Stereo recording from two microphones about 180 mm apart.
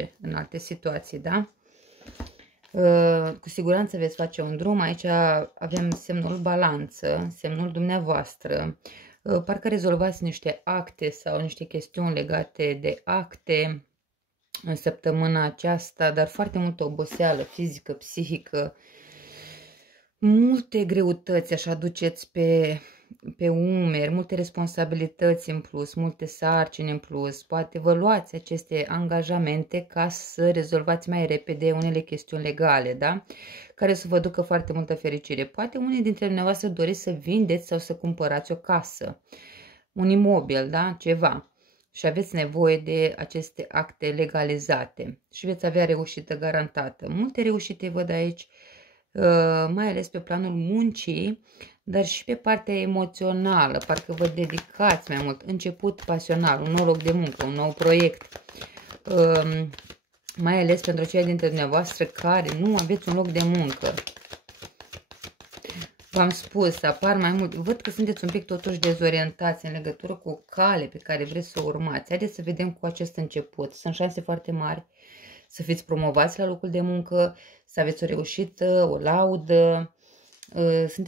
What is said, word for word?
în alte situații, da? Cu siguranță veți face un drum. Aici avem semnul balanță, semnul dumneavoastră. Parcă rezolvați niște acte sau niște chestiuni legate de acte în săptămâna aceasta, dar foarte multă oboseală fizică, psihică, multe greutăți așa duceți pe, pe umeri, multe responsabilități în plus, multe sarcini în plus. Poate vă luați aceste angajamente ca să rezolvați mai repede unele chestiuni legale, da? Care să vă ducă foarte multă fericire. Poate unii dintre dumneavoastră doriți să vindeți sau să cumpărați o casă, un imobil, da? Ceva. Și aveți nevoie de aceste acte legalizate și veți avea reușită garantată. Multe reușite văd aici, mai ales pe planul muncii, dar și pe partea emoțională. Parcă vă dedicați mai mult. Început pasional, un nou loc de muncă, un nou proiect. Mai ales pentru cei dintre dumneavoastră care nu aveți un loc de muncă. V-am spus, apar mai mult. Văd că sunteți un pic totuși dezorientați în legătură cu o cale pe care vreți să o urmați. Haideți să vedem cu acest început. Sunt șanse foarte mari să fiți promovați la locul de muncă, să aveți o reușită, o laudă. Sunteți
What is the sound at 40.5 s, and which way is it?
Speech, 60° right (ahead or behind).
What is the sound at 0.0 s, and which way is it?
Speech, 60° right (ahead or behind).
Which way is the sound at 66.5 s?
55° right (ahead or behind).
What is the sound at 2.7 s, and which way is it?
Speech, 50° right (ahead or behind).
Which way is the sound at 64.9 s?
20° right (ahead or behind).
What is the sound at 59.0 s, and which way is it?
Speech, 55° right (ahead or behind).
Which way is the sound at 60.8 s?
55° right (ahead or behind).